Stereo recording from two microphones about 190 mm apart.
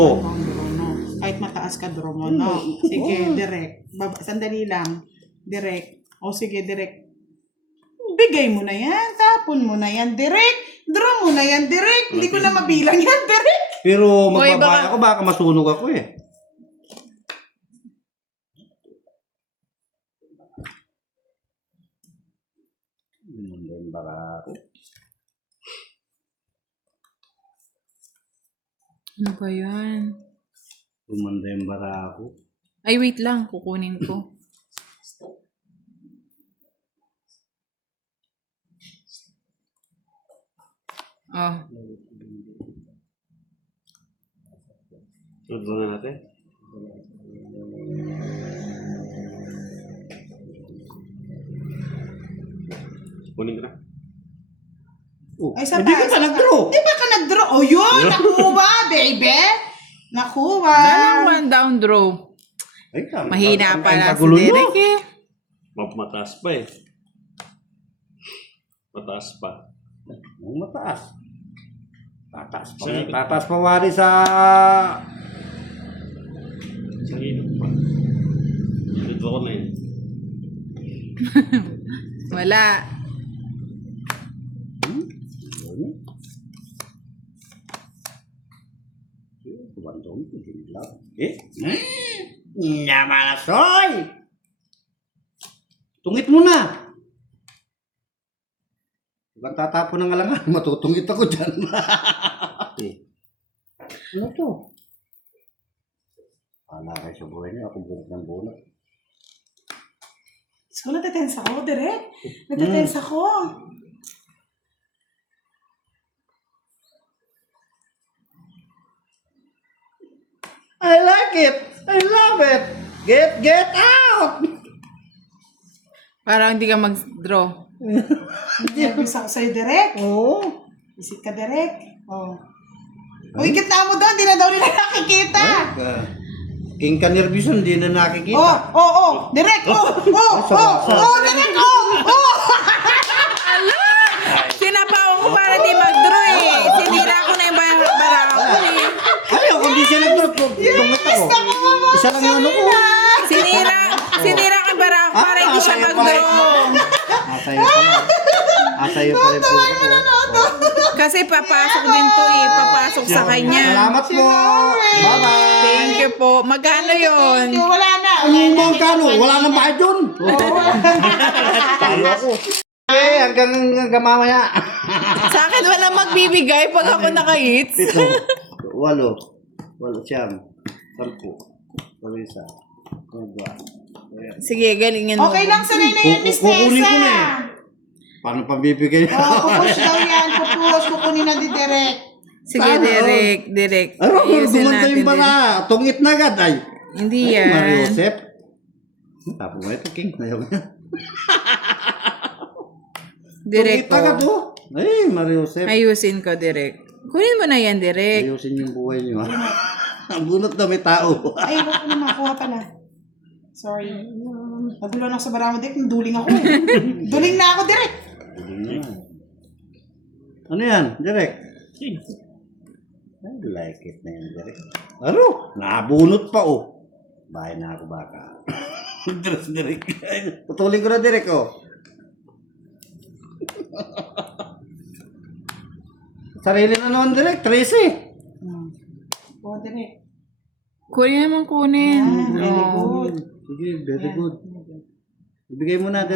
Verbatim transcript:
Ang Bruno. Kahit mataas ka, draw mo, no? Sige, direct. Baba, sandali lang. Direct. O sige, direct. Bigay mo na yan. Tapon mo na yan. Direct. Draw mo na yan. Direct. Hindi ko na mabilang yan. Direct. Pero magbabaya ako, baka masunog ako eh. Hmm, baka ako. Ano ba yan? Tumanda yung barako. Ay, wait lang. Kukunin ko. Oh. Tudlo na natin. Kunin ka na. Oh, ay, sa hindi ka pa nag-draw. Hindi ba ka nag-draw? Oh, yun! Nakuha, baby! Nakuha! One down draw. Ay, mahina pala si Derek eh. Mataas pa eh. Mataas pa. Mataas. Tataas pa. Tataas pa wari sa... Sa ilog pa. Dito ko na yun. Wala. Eh? Namalasoy! Tungit mo na! Huwag tatapon ng alangan, matutungit ako dyan. Eh. Ano to? Wala kayo sa buhay niya, ako bunot ng bunot. So, natatense ako, direct. Natatense mm. ako. I like it. I love it. Get, get out. Parang hindi ka mag-draw. Nervous ako sa'yo, direct. Oo. Oh. Isip ka, direct. Oo. Oh. Uy, gitna mo doon. Hindi na daw nila nakikita. Okay. King ka nervous, hindi na nakikita. Oo, oo, oo. Direct. Oo, oo, oo. Oo, direct. Oo, oo. Ano? Sinapaw ko para di mag-draw eh. Sinira ko na yung barako eh. Ayaw, kung di siya nag-draw, tungit ako. Isa lang yung ano ko. Sinira, sinira ko yung barako para hindi siya mag-draw. Asayo pala. Asayo pala po ko. Kasi papasok din to eh. Papasok sa kanya. Salamat po. Bye-bye. Thank you po. Magkano yun? Wala na. Magkano? Wala nang bayad yun. Talo ako. Eh, hanggang hanggang mamaya. Sa akin walang magbibigay pag ako naka-hits. Ito. Walo. Walo siyam. Sampu. Kalisa. Sige, galingin mo. Okay lang sanay na yan, Miss Tessa. Kukunin ko na eh. Paano pambibigay? Oo, pupush daw yan. Pupush. Kukunin na di direct. Sige, direct. Direct. Ano, gumanda yung bala. Tungit na agad ay. Hindi yan. Mario Joseph. Tapo ba ito, King? Ayaw niya. Direct ko. Tungit agad oh. Ay, Mario Joseph. Ayusin ko, direct. Kunin mo na yan, direct. Ayusin yung buhay niyo. Ang bunot na may tao. Ay, huwag ko na makuha pala. Sorry. Nagulo na ako sa baramo, direct. Duling ako eh. Duling na ako, direct. Duling na. Ano yan, direct? I like it na yan, direct. Ano? Nabunot pa oh. Bahay na ako baka. Direct. Putulin ko na, direct oh. Sarili na naman, direct. Tracy. Oh, direct. Kunin naman kunin. Yeah, very good. Sige, very good. Ibigay mo na.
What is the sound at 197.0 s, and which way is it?
Speech, 60° right (ahead or behind).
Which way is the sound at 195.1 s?
35° left (ahead or behind).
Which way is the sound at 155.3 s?
50° right (ahead or behind).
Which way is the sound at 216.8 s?
35° left (ahead or behind).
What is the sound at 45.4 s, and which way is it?
Speech, 45° left (ahead or behind).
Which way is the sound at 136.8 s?
40° left (ahead or behind).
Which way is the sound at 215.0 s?
35° left (ahead or behind).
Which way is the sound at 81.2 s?
55° right (ahead or behind).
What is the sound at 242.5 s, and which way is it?
Speech, 50° right (ahead or behind).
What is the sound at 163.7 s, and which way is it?
Speech, 45° left (ahead or behind).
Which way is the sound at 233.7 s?
35° left (ahead or behind).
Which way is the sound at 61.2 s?
60° right (ahead or behind).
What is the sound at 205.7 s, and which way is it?
A woman's voice, 55° right (ahead or behind).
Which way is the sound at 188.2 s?
40° left (ahead or behind).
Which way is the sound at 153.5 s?
50° right (ahead or behind).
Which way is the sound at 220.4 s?
40° left (ahead or behind).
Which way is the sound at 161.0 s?
55° right (ahead or behind).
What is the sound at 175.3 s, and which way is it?
Speech, 45° right (ahead or behind).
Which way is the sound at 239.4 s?
20° left (ahead or behind).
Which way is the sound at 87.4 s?
Centre (ahead or behind).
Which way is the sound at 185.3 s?
35° left (ahead or behind).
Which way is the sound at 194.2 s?
60° right (ahead or behind).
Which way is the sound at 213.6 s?
30° left (ahead or behind).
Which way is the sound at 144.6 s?
50° right (ahead or behind).